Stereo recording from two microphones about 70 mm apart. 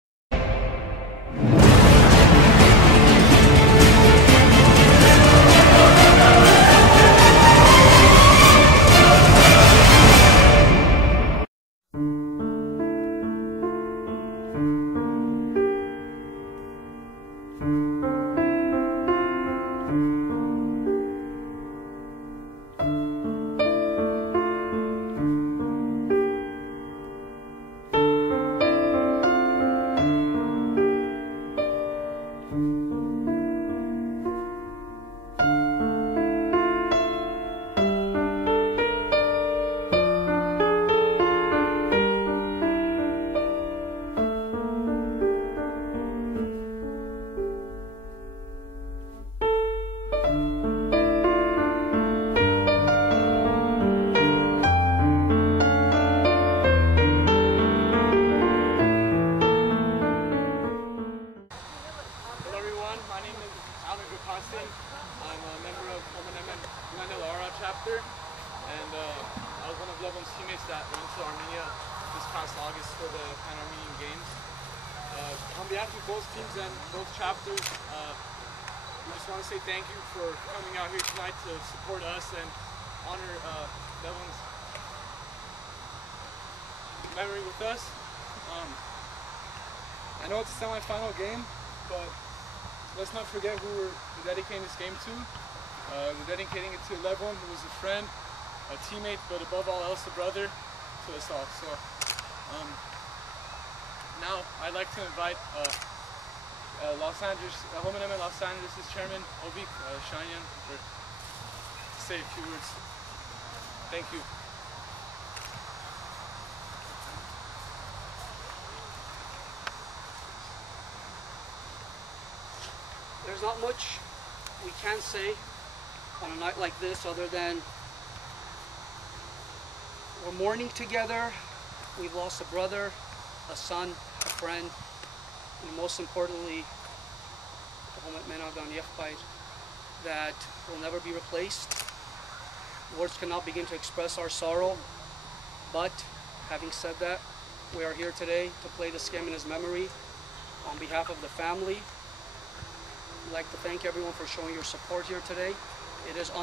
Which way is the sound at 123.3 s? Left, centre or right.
Centre.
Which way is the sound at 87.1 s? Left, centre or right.
Centre.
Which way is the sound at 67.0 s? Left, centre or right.
Centre.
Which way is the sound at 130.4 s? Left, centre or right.
Centre.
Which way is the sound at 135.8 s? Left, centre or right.
Centre.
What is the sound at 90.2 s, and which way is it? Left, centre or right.
Speech, centre.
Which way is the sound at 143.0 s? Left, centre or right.
Centre.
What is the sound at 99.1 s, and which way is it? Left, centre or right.
Speech, centre.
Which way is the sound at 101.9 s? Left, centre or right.
Left.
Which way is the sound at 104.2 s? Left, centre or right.
Centre.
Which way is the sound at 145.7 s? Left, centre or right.
Centre.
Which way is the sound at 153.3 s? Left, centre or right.
Centre.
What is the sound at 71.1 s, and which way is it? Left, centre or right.
Speech, centre.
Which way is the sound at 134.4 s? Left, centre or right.
Centre.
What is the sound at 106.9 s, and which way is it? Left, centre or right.
Speech, centre.